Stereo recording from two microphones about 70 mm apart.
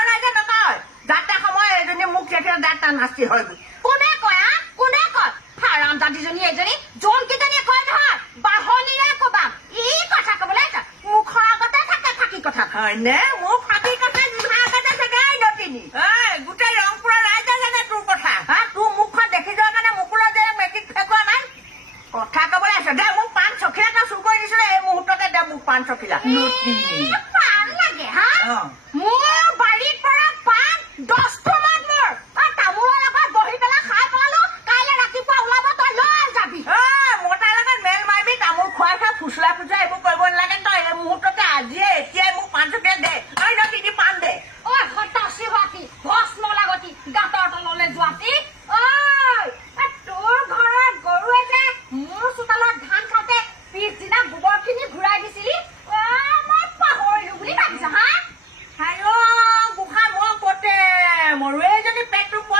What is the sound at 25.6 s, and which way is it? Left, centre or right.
Speech, right.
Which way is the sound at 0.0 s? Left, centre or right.
Right.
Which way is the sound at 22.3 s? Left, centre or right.
Right.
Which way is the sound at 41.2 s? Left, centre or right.
Right.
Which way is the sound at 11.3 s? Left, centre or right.
Right.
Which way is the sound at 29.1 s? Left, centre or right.
Right.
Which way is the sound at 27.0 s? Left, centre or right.
Right.